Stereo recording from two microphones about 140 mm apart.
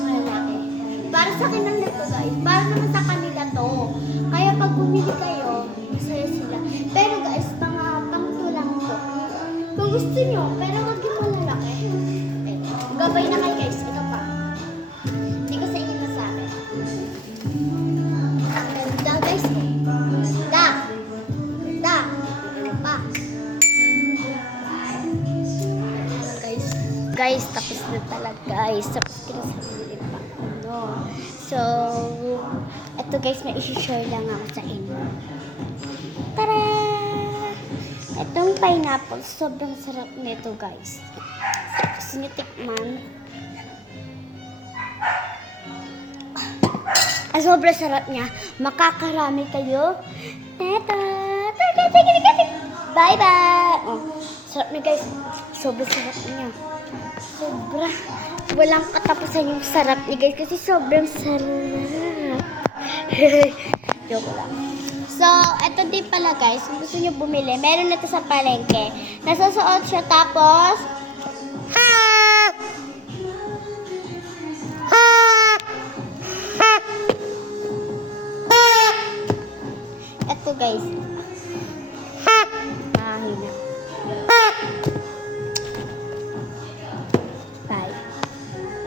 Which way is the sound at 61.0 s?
35° right (ahead or behind).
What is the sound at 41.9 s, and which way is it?
A woman's voice, 20° right (ahead or behind).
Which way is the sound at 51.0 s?
10° right (ahead or behind).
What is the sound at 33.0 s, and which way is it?
A woman's voice, 15° right (ahead or behind).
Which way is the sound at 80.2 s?
20° right (ahead or behind).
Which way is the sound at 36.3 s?
15° right (ahead or behind).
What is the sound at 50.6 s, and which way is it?
A woman's voice, 15° right (ahead or behind).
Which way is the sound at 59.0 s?
15° right (ahead or behind).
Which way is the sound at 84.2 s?
15° right (ahead or behind).